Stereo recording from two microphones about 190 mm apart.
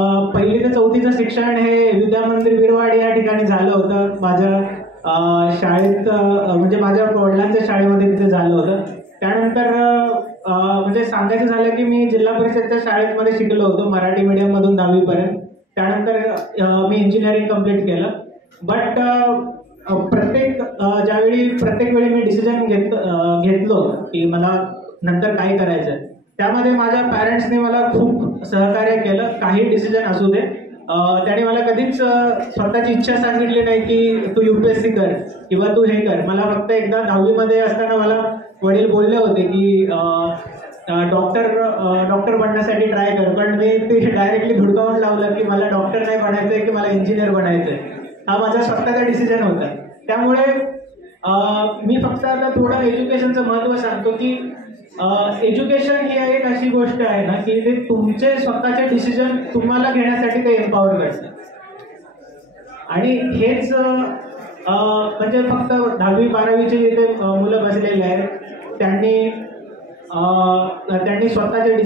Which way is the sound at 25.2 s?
60° right (ahead or behind).